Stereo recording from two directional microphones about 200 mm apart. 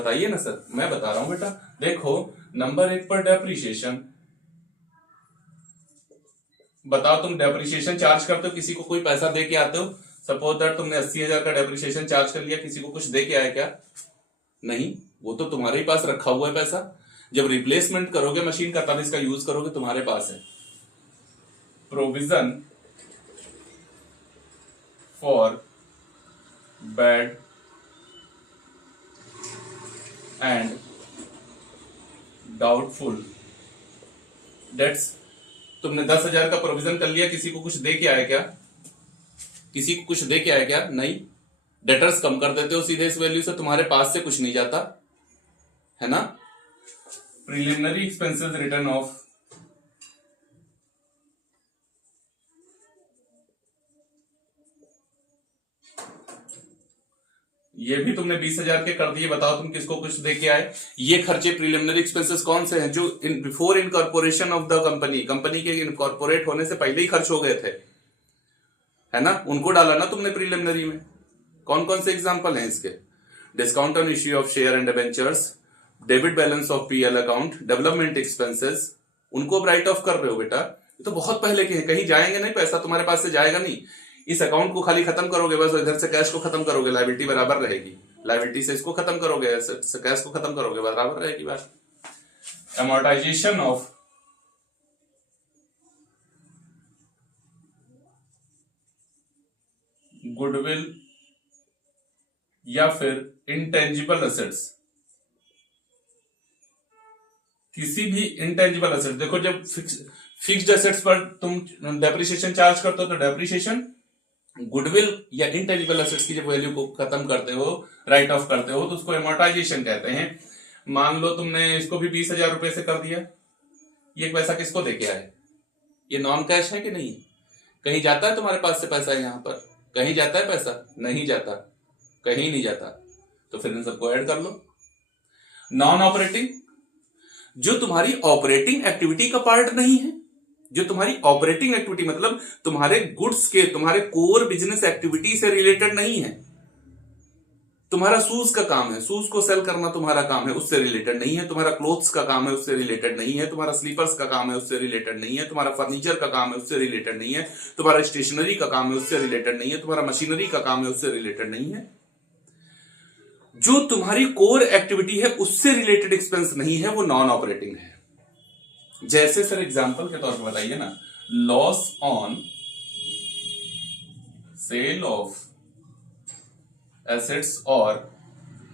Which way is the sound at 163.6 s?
10° left (ahead or behind).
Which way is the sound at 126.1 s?
25° left (ahead or behind).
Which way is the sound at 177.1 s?
15° left (ahead or behind).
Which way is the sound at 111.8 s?
20° left (ahead or behind).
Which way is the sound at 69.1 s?
15° left (ahead or behind).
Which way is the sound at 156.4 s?
10° left (ahead or behind).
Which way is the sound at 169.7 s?
20° left (ahead or behind).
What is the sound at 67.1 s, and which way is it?
Speech, 15° left (ahead or behind).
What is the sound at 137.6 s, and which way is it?
A man's voice, 20° left (ahead or behind).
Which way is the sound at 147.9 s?
10° left (ahead or behind).